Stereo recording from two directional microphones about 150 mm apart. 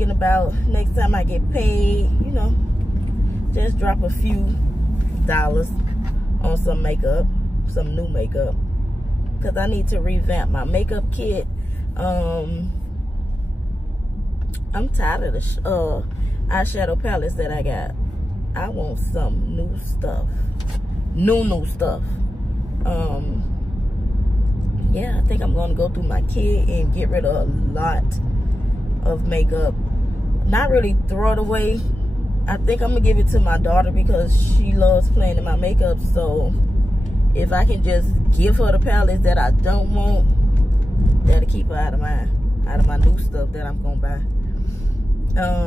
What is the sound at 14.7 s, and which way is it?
Speech, 10° left (ahead or behind).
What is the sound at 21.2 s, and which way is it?
Speech, 10° left (ahead or behind).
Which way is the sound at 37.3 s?
15° left (ahead or behind).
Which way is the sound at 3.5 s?
15° left (ahead or behind).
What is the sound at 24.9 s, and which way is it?
Speech, 10° left (ahead or behind).